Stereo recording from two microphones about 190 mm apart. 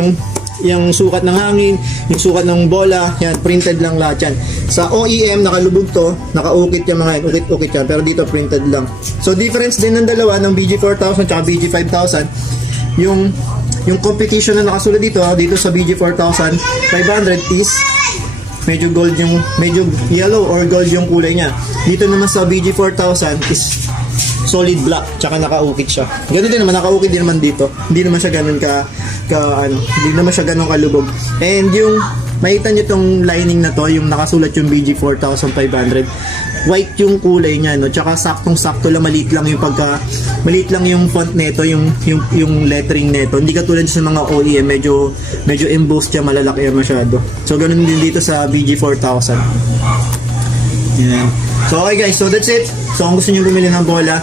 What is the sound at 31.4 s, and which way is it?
A man's voice, 15° right (ahead or behind).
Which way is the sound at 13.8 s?
15° right (ahead or behind).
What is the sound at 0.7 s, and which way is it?
Speech, 35° right (ahead or behind).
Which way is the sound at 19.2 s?
20° right (ahead or behind).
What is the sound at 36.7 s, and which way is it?
Speech, 25° right (ahead or behind).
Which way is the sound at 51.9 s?
10° right (ahead or behind).